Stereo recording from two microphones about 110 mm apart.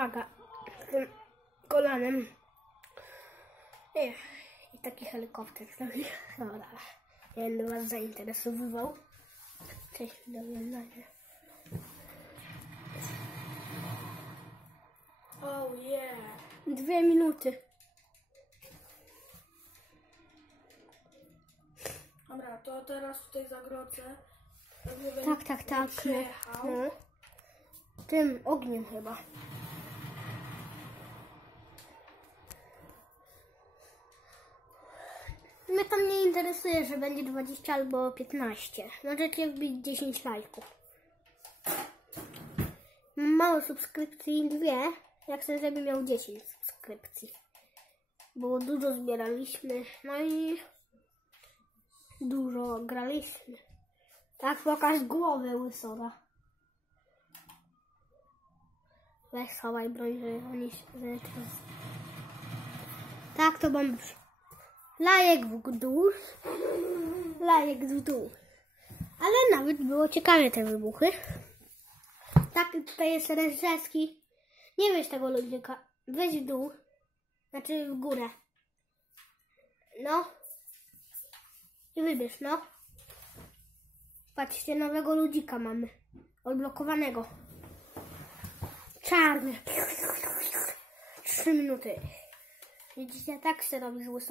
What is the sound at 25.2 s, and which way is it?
Speech, 15° right (ahead or behind).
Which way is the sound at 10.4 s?
15° right (ahead or behind).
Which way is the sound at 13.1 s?
Centre (ahead or behind).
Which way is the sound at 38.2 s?
5° left (ahead or behind).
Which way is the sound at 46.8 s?
5° left (ahead or behind).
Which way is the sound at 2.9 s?
20° right (ahead or behind).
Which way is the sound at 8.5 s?
25° left (ahead or behind).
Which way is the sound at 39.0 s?
35° left (ahead or behind).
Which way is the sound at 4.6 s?
20° right (ahead or behind).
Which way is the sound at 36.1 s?
5° left (ahead or behind).